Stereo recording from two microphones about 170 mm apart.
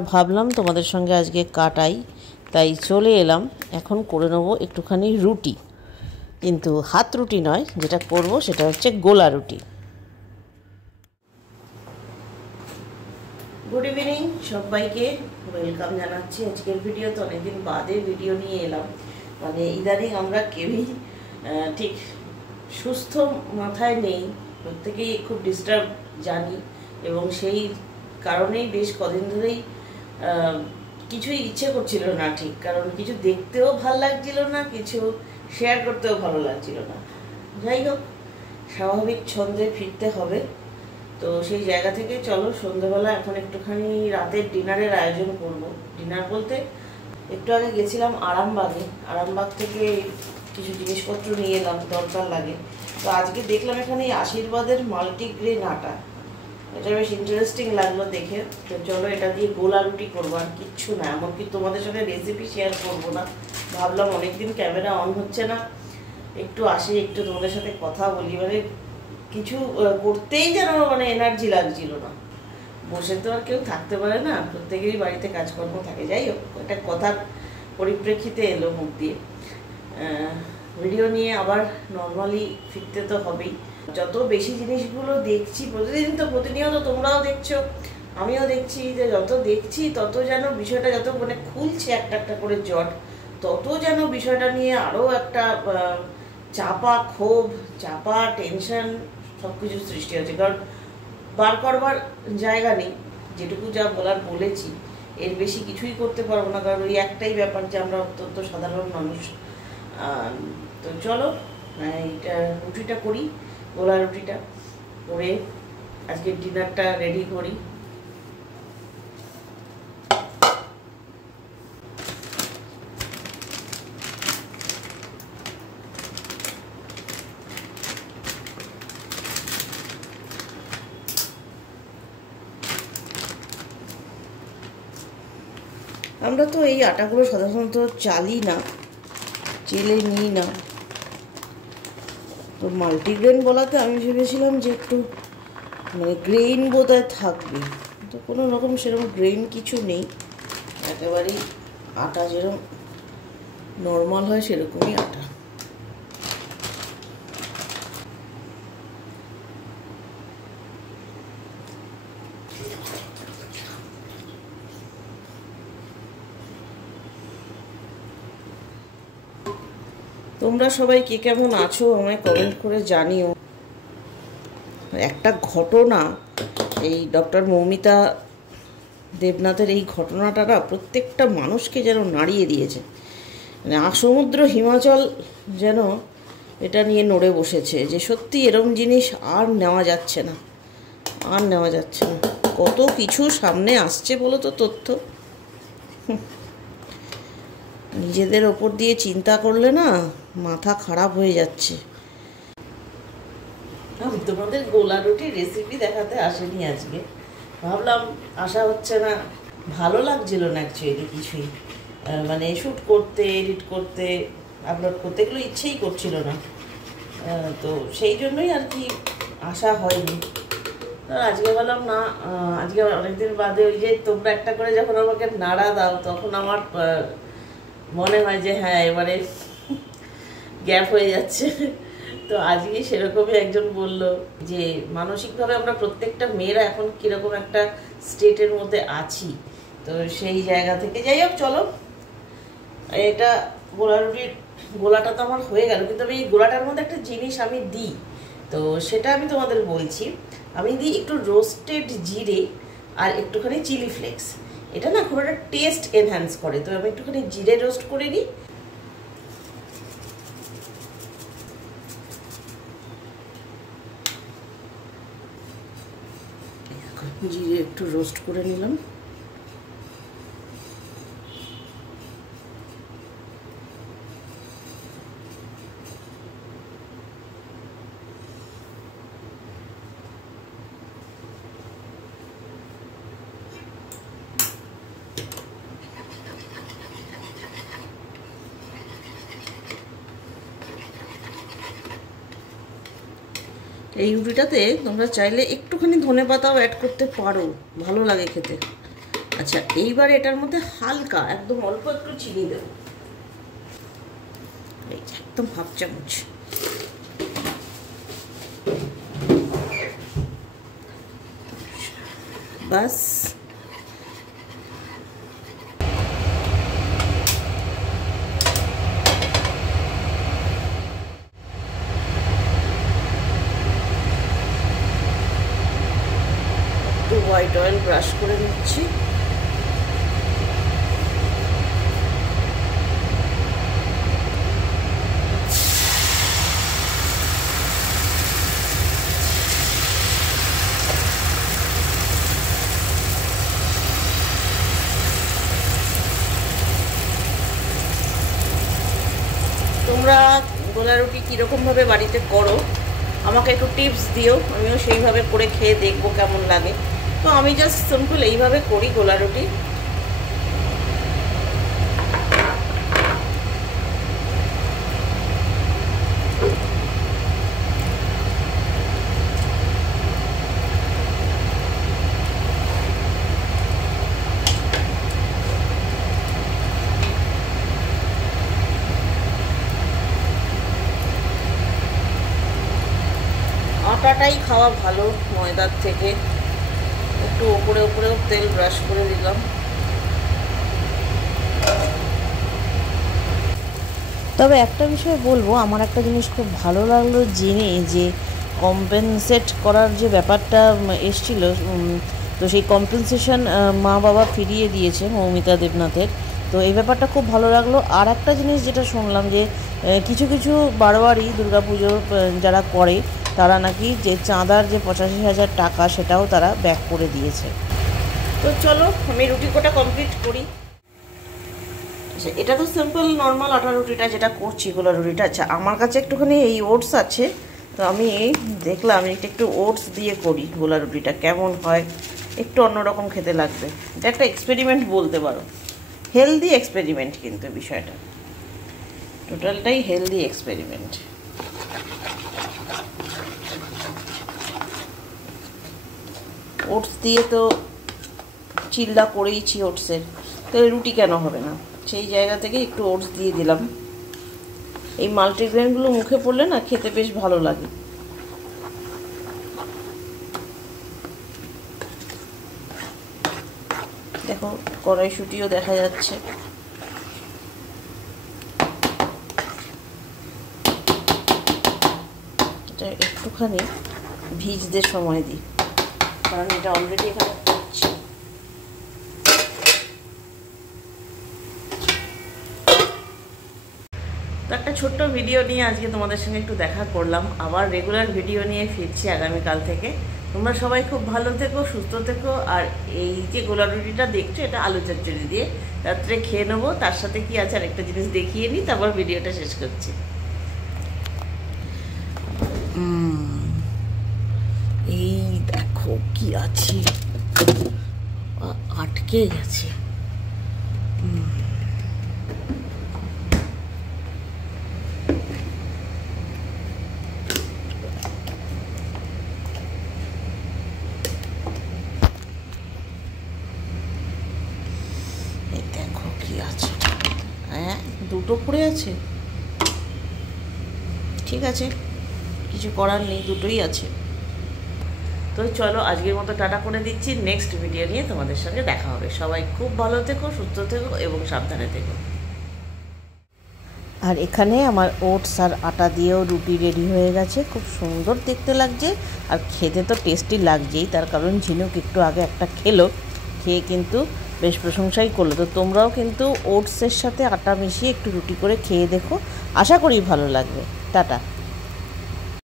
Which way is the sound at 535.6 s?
5° right (ahead or behind).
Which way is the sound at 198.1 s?
70° left (ahead or behind).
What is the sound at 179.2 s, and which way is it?
Speech, 70° left (ahead or behind).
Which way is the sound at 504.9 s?
Centre (ahead or behind).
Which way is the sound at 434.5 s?
5° left (ahead or behind).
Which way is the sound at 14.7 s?
5° right (ahead or behind).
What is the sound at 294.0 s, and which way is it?
A woman's voice, 70° left (ahead or behind).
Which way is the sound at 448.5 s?
10° left (ahead or behind).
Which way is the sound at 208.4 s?
Centre (ahead or behind).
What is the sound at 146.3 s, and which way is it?
Speech, 60° left (ahead or behind).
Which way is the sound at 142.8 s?
55° left (ahead or behind).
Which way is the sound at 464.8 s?
10° left (ahead or behind).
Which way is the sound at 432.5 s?
5° right (ahead or behind).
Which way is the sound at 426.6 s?
Centre (ahead or behind).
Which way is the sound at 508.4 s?
5° right (ahead or behind).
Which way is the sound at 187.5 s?
70° left (ahead or behind).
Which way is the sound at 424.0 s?
Centre (ahead or behind).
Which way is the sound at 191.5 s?
70° left (ahead or behind).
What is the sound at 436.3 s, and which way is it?
A woman's voice, centre (ahead or behind).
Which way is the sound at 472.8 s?
10° left (ahead or behind).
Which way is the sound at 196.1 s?
65° left (ahead or behind).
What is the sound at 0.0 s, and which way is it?
Speech, 30° left (ahead or behind).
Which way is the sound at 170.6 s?
75° left (ahead or behind).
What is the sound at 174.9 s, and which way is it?
Speech, 75° left (ahead or behind).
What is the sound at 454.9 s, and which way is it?
Speech, 10° left (ahead or behind).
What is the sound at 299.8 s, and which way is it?
A woman's voice, 75° left (ahead or behind).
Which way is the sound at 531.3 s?
Centre (ahead or behind).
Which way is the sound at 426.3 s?
15° right (ahead or behind).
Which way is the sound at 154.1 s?
65° left (ahead or behind).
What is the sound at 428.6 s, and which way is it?
A woman's voice, centre (ahead or behind).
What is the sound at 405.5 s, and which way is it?
Speech, 35° left (ahead or behind).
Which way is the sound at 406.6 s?
15° left (ahead or behind).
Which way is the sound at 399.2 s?
20° left (ahead or behind).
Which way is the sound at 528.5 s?
5° right (ahead or behind).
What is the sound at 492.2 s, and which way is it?
A woman's voice, 10° right (ahead or behind).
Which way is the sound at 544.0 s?
20° left (ahead or behind).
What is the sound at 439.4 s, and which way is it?
A woman's voice, centre (ahead or behind).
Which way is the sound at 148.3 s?
60° left (ahead or behind).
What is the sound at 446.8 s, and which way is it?
Speech, 10° left (ahead or behind).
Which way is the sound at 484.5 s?
10° right (ahead or behind).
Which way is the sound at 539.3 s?
5° right (ahead or behind).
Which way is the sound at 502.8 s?
Centre (ahead or behind).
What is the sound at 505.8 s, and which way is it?
Whispering, 10° right (ahead or behind).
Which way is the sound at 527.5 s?
Centre (ahead or behind).